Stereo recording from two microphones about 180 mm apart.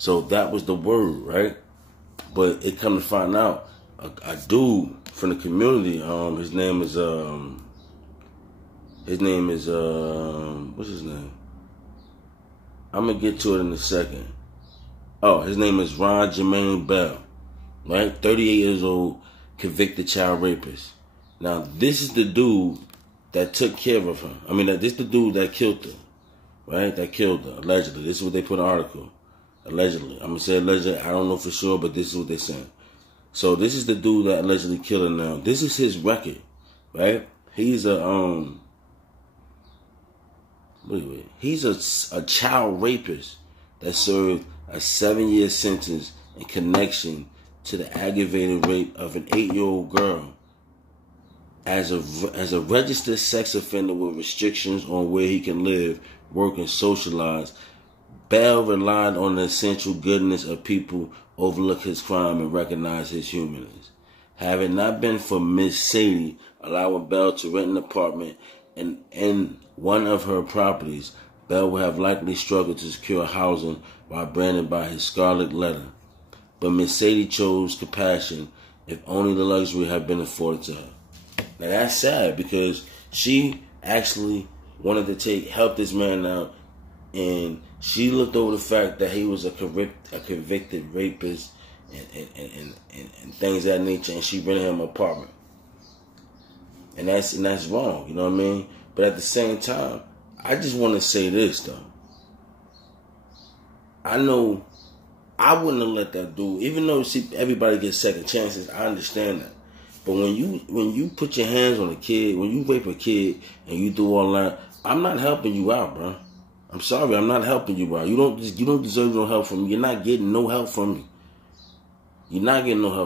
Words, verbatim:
So that was the word, right? But it come to find out, a, a dude from the community, um, his name is, um, his name is, um, what's his name? I'm going to get to it in a second. Oh, his name is Ron Jermaine Bell, right? thirty-eight years old, convicted child rapist. Now, this is the dude that took care of her. I mean, this is the dude that killed her, right? That killed her, allegedly. This is what they put in the article. Allegedly. I'm going to say allegedly. I don't know for sure, but this is what they're saying. So this is the dude that allegedly killed her now. This is his record, right? He's a, um, wait, wait. He's a, a child rapist that served a seven-year sentence in connection to the aggravated rape of an eight-year-old girl as a, as a registered sex offender with restrictions on where he can live, work, and socialize. Bell relied on the essential goodness of people, overlook his crime, and recognize his humanness. Had it not been for Miss Sadie allowing Bell to rent an apartment in, in one of her properties, Bell would have likely struggled to secure housing while branded by his scarlet letter. But Miss Sadie chose compassion, if only the luxury had been afforded to her. Now that's sad, because she actually wanted to take help this man out, and she looked over the fact that he was a, convict, a convicted rapist and, and, and, and, and things of that nature, and she rented him an apartment. And that's, and that's wrong, you know what I mean? But at the same time, I just want to say this, though. I know I wouldn't have let that dude, even though see, everybody gets second chances, I understand that. But when you when you put your hands on a kid, when you rape a kid and you do all that, I'm not helping you out, bro. I'm sorry, I'm not helping you out. You don't you don't deserve no help from me. You're not getting no help from me. You're not getting no help.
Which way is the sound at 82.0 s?
45° right (ahead or behind).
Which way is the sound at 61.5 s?
35° right (ahead or behind).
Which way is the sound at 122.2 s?
35° right (ahead or behind).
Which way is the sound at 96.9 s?
45° right (ahead or behind).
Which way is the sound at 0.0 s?
30° right (ahead or behind).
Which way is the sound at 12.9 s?
30° right (ahead or behind).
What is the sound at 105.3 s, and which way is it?
Speech, 35° right (ahead or behind).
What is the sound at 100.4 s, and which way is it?
Speech, 40° right (ahead or behind).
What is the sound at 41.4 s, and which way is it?
Speech, 35° right (ahead or behind).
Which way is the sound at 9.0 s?
30° right (ahead or behind).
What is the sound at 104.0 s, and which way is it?
Speech, 30° right (ahead or behind).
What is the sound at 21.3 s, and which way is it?
Speech, 35° right (ahead or behind).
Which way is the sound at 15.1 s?
30° right (ahead or behind).